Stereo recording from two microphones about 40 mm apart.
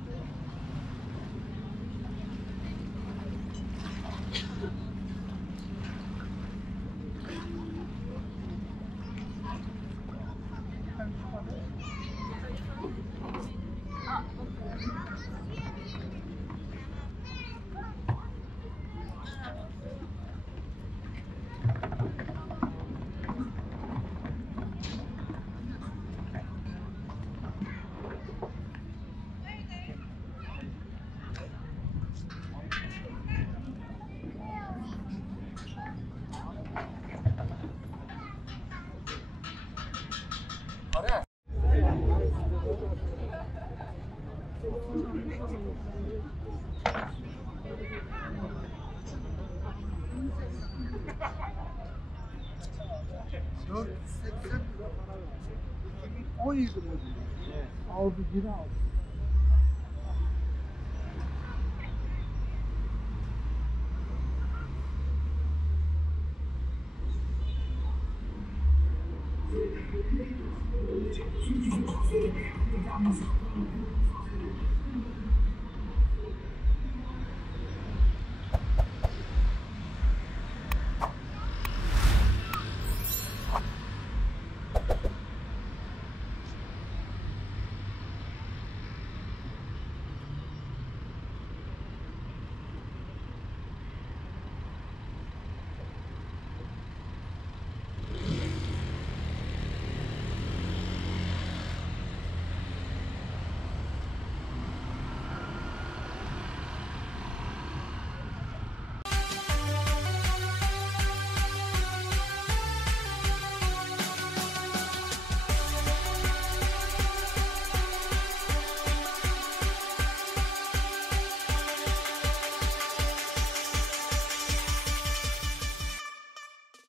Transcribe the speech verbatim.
on yedi modeli. Aldı geri aldı.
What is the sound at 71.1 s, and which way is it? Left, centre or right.
Speech, centre.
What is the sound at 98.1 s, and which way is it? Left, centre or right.
Vehicle, centre.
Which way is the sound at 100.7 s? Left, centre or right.
Left.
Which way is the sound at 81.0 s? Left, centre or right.
Centre.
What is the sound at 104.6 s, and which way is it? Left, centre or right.
Vehicle, centre.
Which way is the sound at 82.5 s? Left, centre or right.
Centre.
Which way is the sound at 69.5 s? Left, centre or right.
Centre.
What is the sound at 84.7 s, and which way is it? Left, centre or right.
Chicken, centre.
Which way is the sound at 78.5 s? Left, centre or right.
Centre.